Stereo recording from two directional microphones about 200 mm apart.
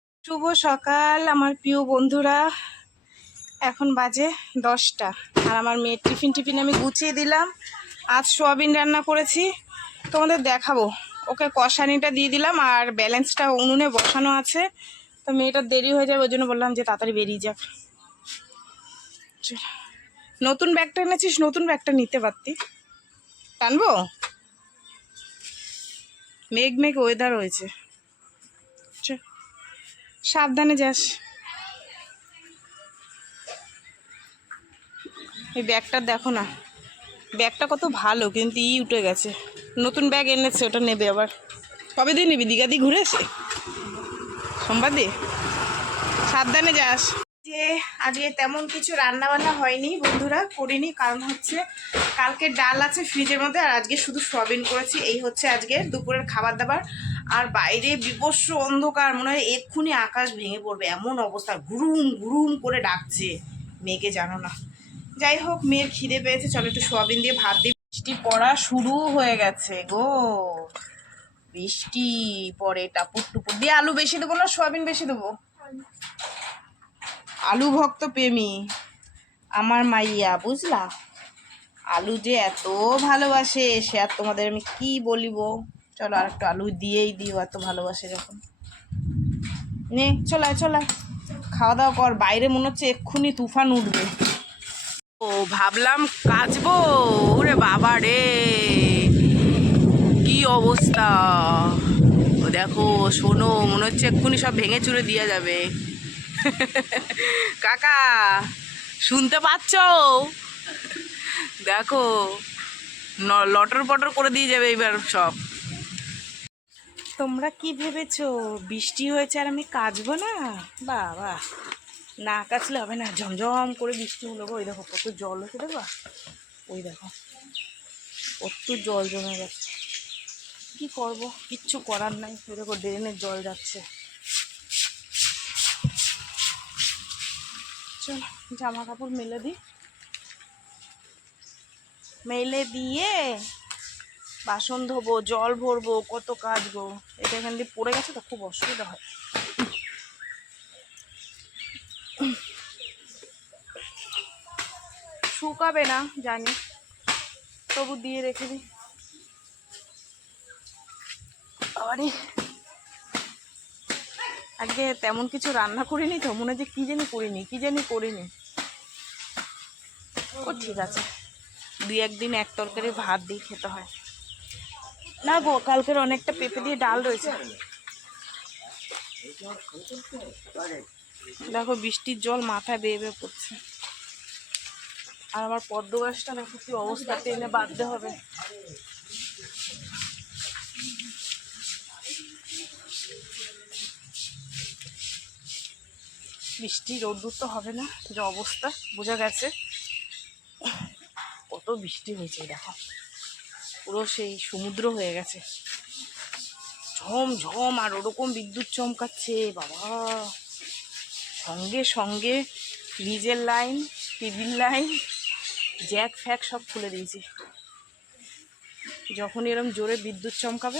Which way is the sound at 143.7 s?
10° left (ahead or behind).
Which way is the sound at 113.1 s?
10° right (ahead or behind).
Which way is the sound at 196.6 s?
5° right (ahead or behind).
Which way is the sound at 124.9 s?
15° left (ahead or behind).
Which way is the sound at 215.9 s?
5° right (ahead or behind).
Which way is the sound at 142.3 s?
Centre (ahead or behind).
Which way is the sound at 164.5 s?
15° right (ahead or behind).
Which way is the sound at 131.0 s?
10° left (ahead or behind).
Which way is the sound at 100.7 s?
5° right (ahead or behind).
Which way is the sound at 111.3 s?
5° right (ahead or behind).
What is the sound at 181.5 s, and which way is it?
Speech, 10° left (ahead or behind).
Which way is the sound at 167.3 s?
10° left (ahead or behind).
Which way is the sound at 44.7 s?
20° right (ahead or behind).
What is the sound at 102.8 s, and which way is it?
Speech, 10° right (ahead or behind).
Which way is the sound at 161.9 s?
20° right (ahead or behind).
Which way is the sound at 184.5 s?
10° left (ahead or behind).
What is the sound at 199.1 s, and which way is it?
Speech, 5° right (ahead or behind).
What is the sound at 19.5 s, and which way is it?
Speech, 20° right (ahead or behind).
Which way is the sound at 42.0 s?
45° right (ahead or behind).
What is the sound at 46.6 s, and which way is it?
Speech, 25° right (ahead or behind).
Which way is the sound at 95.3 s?
Centre (ahead or behind).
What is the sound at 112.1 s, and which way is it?
Speech, 15° left (ahead or behind).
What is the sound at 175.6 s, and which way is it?
Speech, 10° right (ahead or behind).